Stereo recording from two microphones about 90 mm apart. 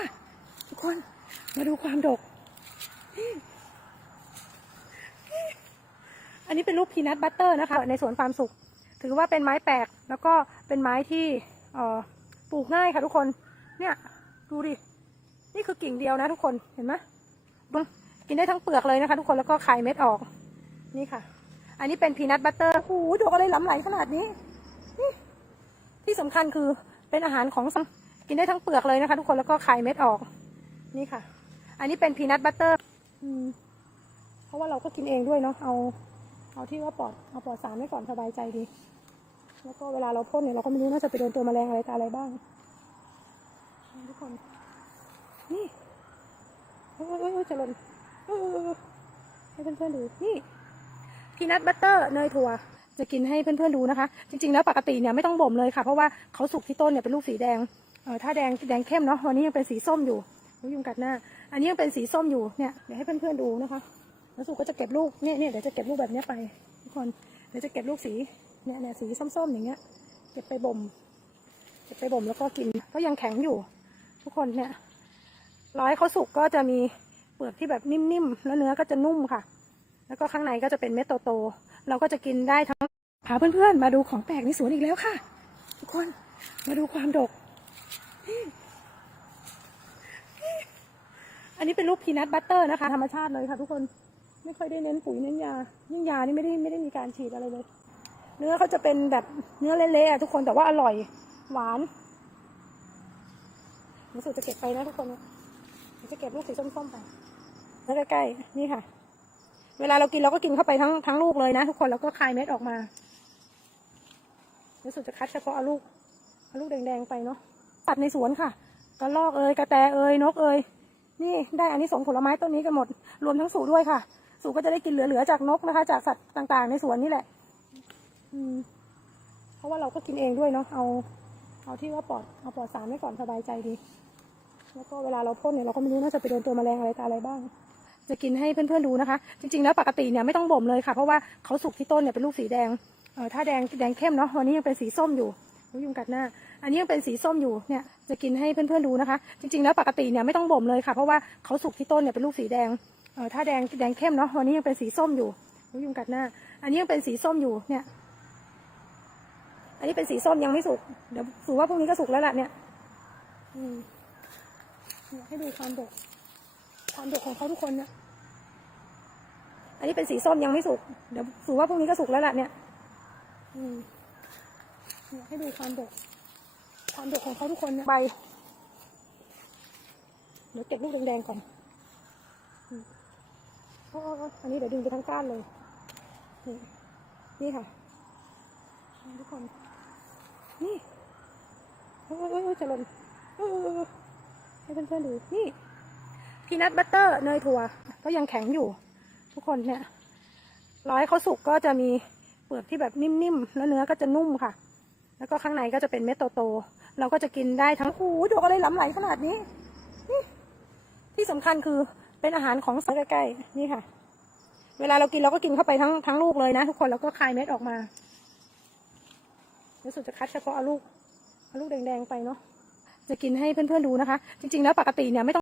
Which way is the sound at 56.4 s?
15° left (ahead or behind).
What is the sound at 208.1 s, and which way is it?
A woman's voice, 30° left (ahead or behind).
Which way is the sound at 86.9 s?
15° left (ahead or behind).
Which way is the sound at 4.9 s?
10° left (ahead or behind).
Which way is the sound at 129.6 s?
30° left (ahead or behind).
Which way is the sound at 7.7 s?
Centre (ahead or behind).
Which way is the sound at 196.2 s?
20° left (ahead or behind).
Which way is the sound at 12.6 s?
20° left (ahead or behind).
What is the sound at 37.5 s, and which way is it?
Speech, 40° left (ahead or behind).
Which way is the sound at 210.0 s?
40° left (ahead or behind).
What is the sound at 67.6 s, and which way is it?
Speech, 20° left (ahead or behind).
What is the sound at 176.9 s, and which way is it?
A woman's voice, 20° left (ahead or behind).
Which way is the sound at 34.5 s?
30° left (ahead or behind).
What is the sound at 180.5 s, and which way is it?
Speech, 75° left (ahead or behind).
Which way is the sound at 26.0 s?
25° left (ahead or behind).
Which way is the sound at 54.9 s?
15° left (ahead or behind).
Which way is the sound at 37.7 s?
20° left (ahead or behind).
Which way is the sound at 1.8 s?
15° left (ahead or behind).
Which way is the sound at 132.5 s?
35° left (ahead or behind).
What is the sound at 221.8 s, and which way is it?
A woman's voice, centre (ahead or behind).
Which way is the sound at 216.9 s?
15° left (ahead or behind).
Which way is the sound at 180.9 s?
60° left (ahead or behind).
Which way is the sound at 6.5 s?
15° left (ahead or behind).